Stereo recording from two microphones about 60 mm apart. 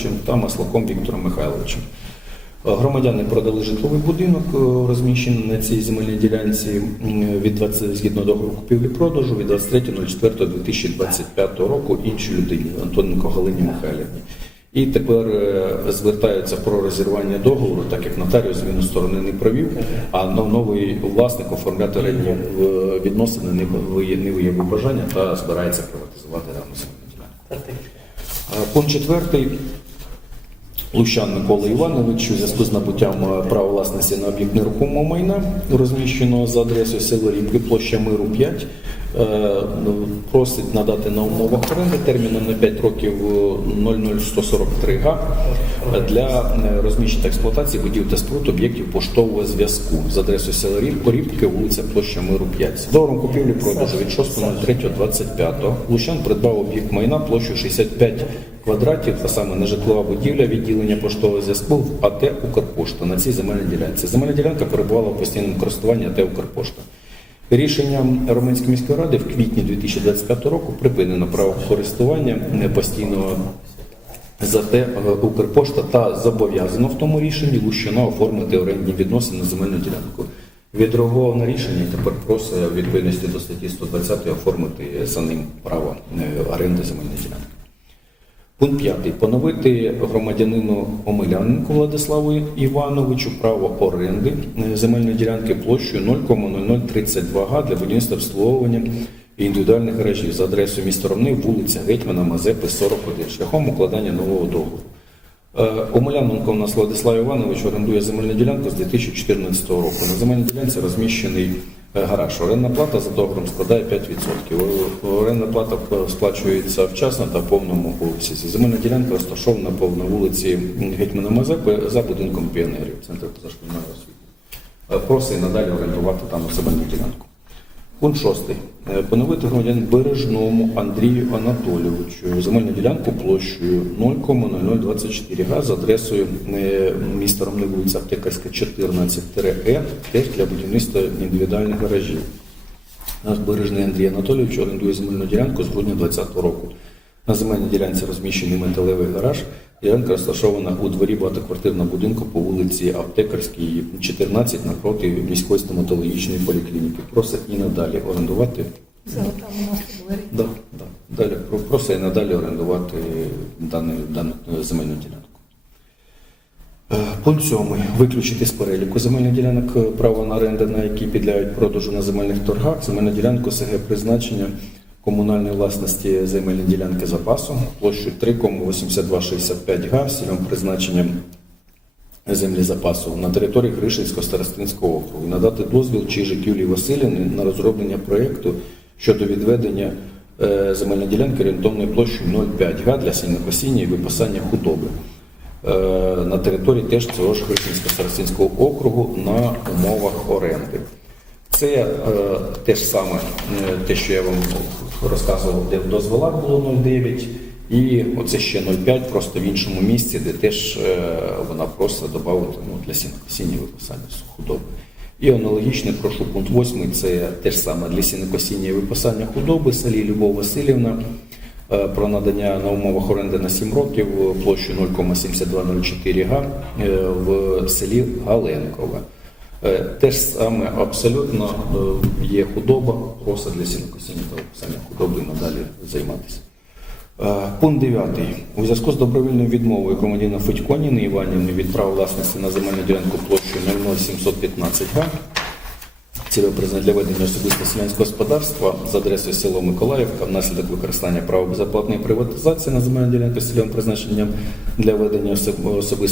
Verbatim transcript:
та Маслаком Віктором Михайловичем. Громадяни продали житловий будинок, розміщений на цій земельній ділянці від двадцять, згідно договору купівлі-продажу від двадцять третього четвертого дві тисячі двадцять п'ятого року іншій людині, Антоненко Галині Михайлівні. І тепер звертаються про розірвання договору, так як нотаріус зміну сторони не провів, а новий власник оформляти рентні відносини не виявив бажання та збирається приватизувати дану земельну ділянку. Пункт четвертий. Лущан Микола Іванович у зв'язку з набуттям права власності на об'єкт нерухомого майна, розміщеного за адресою село Рібки, площа Миру п'ять, просить надати на умовах оренди терміном на п'ять років нуль нуль сто сорок три га для розміщення та експлуатації будівель та споруд об'єктів поштового зв'язку з адресою село Рібки, вулиця площа Миру п'ять. З договором купівлі-продажу від шостого третього двадцять п'ятого Лущан придбав об'єкт майна площу шістдесят п'ять квадратів, а саме нежитлова будівля відділення поштового зв'язку в АТ «Укрпошта» на цій земельній ділянці. Земельна ділянка перебувала в постійному користуванні АТ «Укрпошта». Рішенням Роменської міської ради в квітні дві тисячі двадцять п'ятого року припинено право користування постійного з АТ «Укрпошта» та зобов'язано в тому рішенні Лущана оформити орендні відносини на земельну ділянку. Відреагував на рішення і тепер просить у відповідності до статті сто двадцять оформити за ним право оренди земельної ділянки. Пункт п'ятий. Поновити громадянину Омеляненку Владиславу Івановичу право оренди земельної ділянки площею нуль нуль нуль тридцять два га для будівництва обслуговування індивідуальних гаражів за адресою міста Ромни, вулиця Гетьмана Мазепи, сорок один, шляхом укладання нового договору. Омеляненко у нас Владислав Іванович орендує земельну ділянку з дві тисячі чотирнадцятого року. На земельній ділянці розміщений гараж. Орендна плата за договором складає п'ять відсотків. Орендна плата сплачується вчасно та в повному обсязі. Земельна ділянка розташована на вулиці Гетьмана Мазепи за будинком піонерів, центр позашкільної освіти. Просить надалі орендувати там земельну ділянку. Пункт шостий. Поновити громадянину Бережному Андрію Анатолійовичу земельну ділянку площею нуль нуль нуль двадцять чотири га за адресою міста Ромни, вулиця Аптекарська, чотирнадцять Е, теж для будівництва індивідуальних гаражів. Наш Бережний Андрій Анатолійович орендує земельну ділянку з грудня двадцятого року. На земельній ділянці розміщений металевий гараж. Ділянка розташована у дворі багатоквартирного будинку по вулиці Аптекарській, чотирнадцять, напроти міської стоматологічної поліклініки. Просить і надалі орендувати. Це там у нас у дворі? Да, да. Далі просить і надалі орендувати дану, дану земельну ділянку. Пункт сьомий. Виключити з переліку земельних ділянок право на оренду, на які підлягають продажу на земельних торгах, земельну ділянку СГ призначення комунальної власності земельної ділянки запасу площу три вісімдесят два шістдесят п'ять га з цільовим призначенням землі запасу на території Гришинського старостинського округу і надати дозвіл Чижик Юлії Василівні на розроблення проєкту щодо відведення е, земельної ділянки орієнтовною площею нуль цілих п'ять га для сінокосіння і випасання худоби е, на території теж цього ж Гришинського старостинського округу на умовах оренди. Це е, те ж саме, е, те, що я вам розказував, де в дозволах було нуль цілих дев'ять, і оце ще нуль цілих п'ять, просто в іншому місці, де теж е, вона просто додати ну, для сінокосіння і випасання худоби. І аналогічно, прошу, пункт восьмий, це те ж саме для сінокосіння і випасання худоби, Салій Любов Василівна, е, про надання на умовах оренди на сім років площу нуль цілих сімдесят два нуль чотири га е, в селі Галенкове. Те ж саме абсолютно є худоба, просто для сінокосіння та випасання худоби надалі займатися. Пункт дев'ятий. У зв'язку з добровільною відмовою громадянина Федько Ніни Іванівни від права власності на земельну ділянку площею нуль нуль сімсот п'ятнадцять га, цільове призначення для ведення особистого селянського господарства з адресою село Миколаївка внаслідок використання права безоплатної приватизації на земельну ділянку з цільовим призначенням для ведення особистого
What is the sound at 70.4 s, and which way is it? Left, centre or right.
A man's voice, centre.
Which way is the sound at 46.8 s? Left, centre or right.
Centre.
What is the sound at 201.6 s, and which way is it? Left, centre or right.
A man's voice, centre.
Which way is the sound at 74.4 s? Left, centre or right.
Centre.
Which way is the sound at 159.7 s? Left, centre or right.
Centre.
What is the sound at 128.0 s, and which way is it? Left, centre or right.
A man's voice, centre.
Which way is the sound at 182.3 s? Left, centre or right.
Centre.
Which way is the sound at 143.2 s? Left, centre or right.
Centre.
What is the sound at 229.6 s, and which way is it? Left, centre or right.
A man's voice, centre.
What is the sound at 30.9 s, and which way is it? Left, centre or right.
A man's voice, centre.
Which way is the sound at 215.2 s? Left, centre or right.
Centre.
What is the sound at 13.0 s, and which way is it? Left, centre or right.
A man's voice, centre.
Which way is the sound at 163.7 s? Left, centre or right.
Centre.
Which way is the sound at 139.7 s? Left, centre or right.
Centre.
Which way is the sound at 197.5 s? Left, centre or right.
Centre.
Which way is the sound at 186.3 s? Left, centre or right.
Centre.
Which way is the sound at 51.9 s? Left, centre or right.
Centre.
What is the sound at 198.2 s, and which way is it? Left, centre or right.
A man's voice, centre.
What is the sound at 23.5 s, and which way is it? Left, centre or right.
A man's voice, centre.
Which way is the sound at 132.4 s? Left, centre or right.
Centre.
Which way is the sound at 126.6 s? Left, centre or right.
Centre.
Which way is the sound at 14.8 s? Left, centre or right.
Centre.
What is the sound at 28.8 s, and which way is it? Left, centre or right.
A man's voice, centre.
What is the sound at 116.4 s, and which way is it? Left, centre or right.
A man's voice, centre.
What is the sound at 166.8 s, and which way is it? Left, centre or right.
A man's voice, centre.